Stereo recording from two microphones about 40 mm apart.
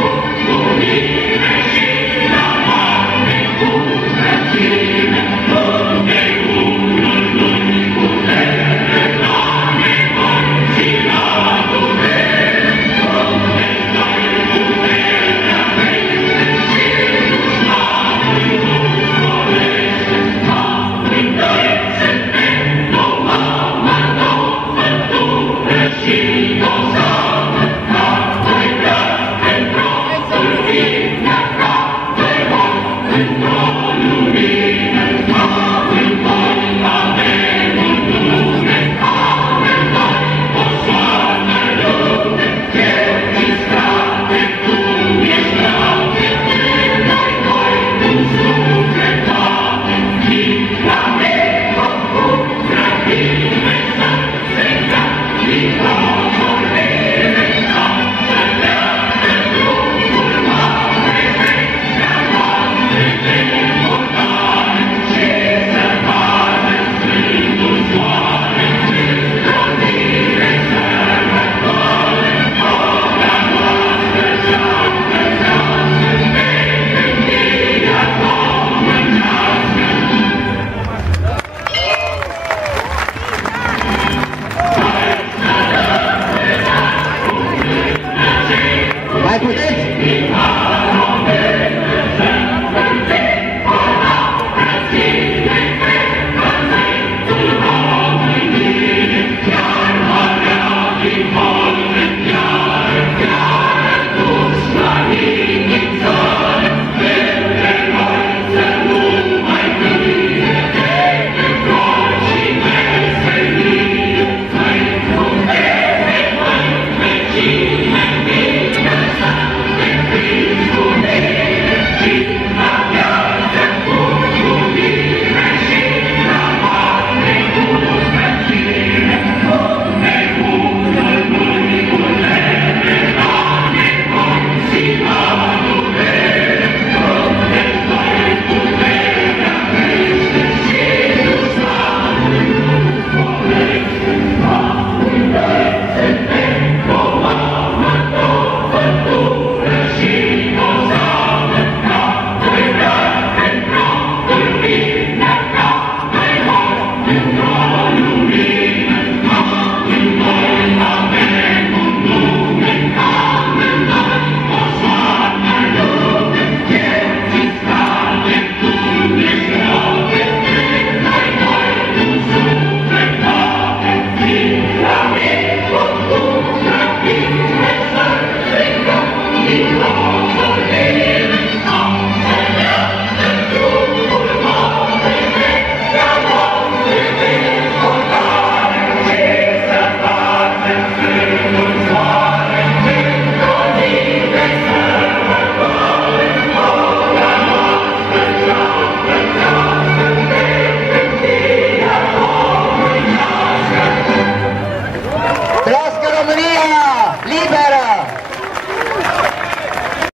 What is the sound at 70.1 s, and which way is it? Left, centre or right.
Music, left.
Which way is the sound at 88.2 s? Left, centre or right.
Left.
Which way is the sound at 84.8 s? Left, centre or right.
Left.